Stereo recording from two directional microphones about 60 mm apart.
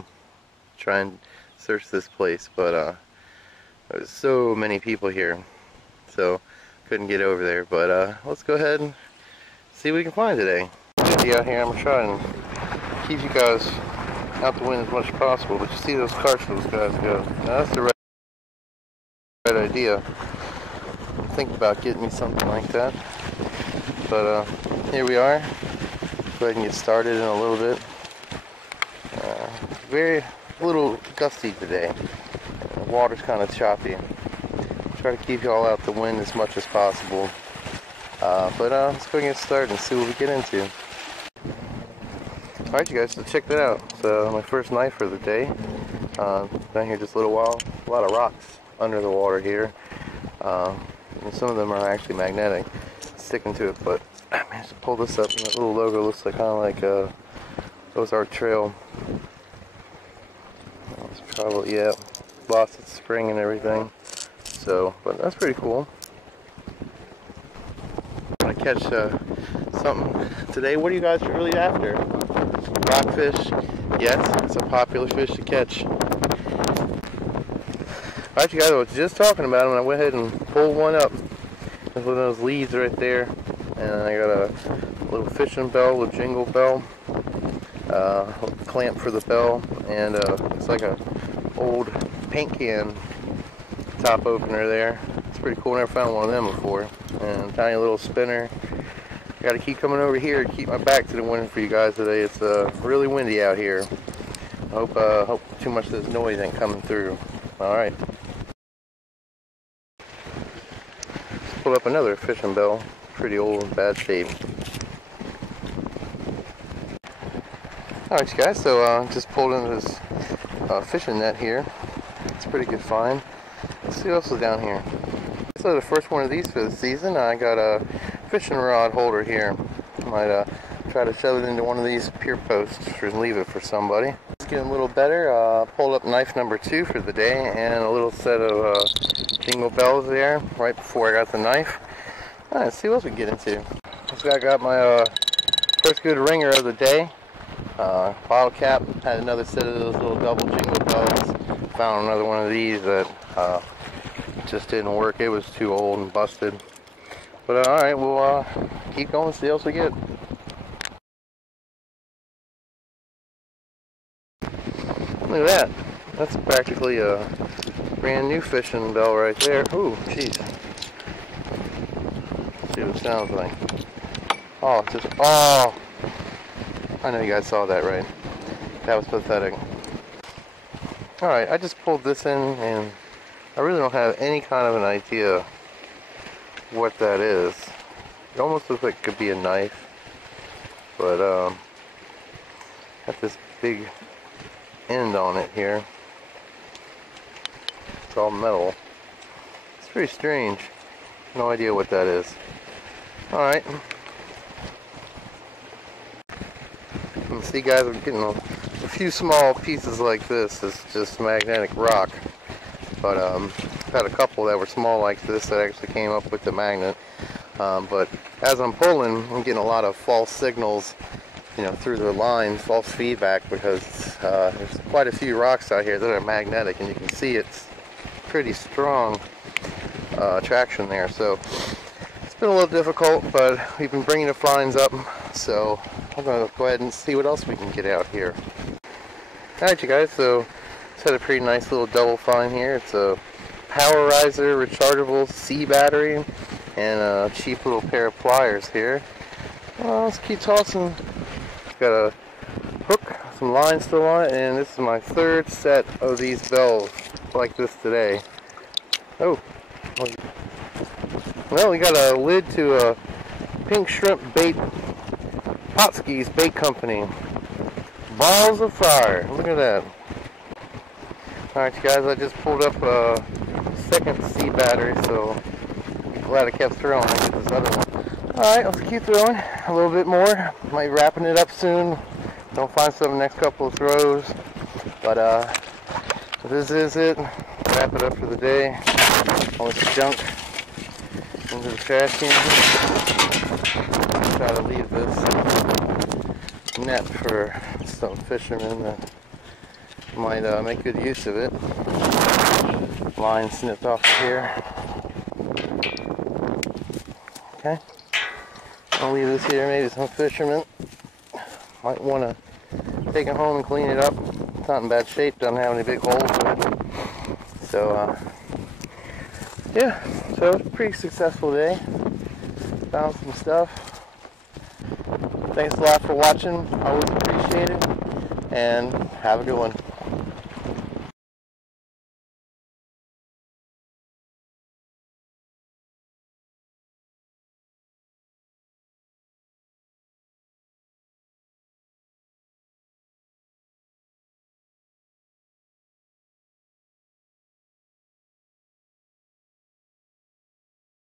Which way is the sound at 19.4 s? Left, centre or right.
Centre.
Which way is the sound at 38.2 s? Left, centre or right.
Centre.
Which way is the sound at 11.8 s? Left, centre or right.
Centre.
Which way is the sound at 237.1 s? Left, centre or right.
Centre.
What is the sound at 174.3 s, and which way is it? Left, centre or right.
Speech, centre.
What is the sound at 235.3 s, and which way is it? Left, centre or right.
Speech, centre.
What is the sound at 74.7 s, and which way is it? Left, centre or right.
Speech, centre.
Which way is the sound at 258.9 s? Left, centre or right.
Centre.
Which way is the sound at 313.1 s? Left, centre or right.
Centre.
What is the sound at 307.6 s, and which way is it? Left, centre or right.
Speech, centre.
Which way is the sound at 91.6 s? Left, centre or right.
Centre.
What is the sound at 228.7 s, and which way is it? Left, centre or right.
Speech, centre.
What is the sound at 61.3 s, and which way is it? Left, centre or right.
Speech, left.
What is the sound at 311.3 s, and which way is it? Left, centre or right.
Walk, centre.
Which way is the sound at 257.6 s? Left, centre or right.
Left.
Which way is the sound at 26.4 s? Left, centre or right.
Centre.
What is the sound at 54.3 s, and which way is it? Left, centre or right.
Speech, centre.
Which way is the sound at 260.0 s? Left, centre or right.
Left.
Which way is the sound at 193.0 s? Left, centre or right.
Centre.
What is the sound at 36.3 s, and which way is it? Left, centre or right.
Speech, left.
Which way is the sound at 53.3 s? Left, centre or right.
Centre.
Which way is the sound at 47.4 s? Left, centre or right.
Centre.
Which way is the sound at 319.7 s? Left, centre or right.
Centre.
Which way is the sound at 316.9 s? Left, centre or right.
Left.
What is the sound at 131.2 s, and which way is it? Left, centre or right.
Speech, left.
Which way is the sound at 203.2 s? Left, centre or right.
Centre.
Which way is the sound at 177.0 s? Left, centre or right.
Centre.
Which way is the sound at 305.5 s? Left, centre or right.
Left.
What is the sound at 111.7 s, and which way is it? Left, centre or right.
Speech, centre.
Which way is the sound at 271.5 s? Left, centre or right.
Centre.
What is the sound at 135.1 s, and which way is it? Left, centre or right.
Speech, right.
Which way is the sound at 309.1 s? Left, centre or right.
Centre.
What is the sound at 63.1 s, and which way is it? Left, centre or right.
Speech, centre.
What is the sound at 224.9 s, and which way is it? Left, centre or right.
Speech, centre.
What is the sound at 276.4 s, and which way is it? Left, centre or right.
Speech, left.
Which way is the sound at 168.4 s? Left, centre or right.
Centre.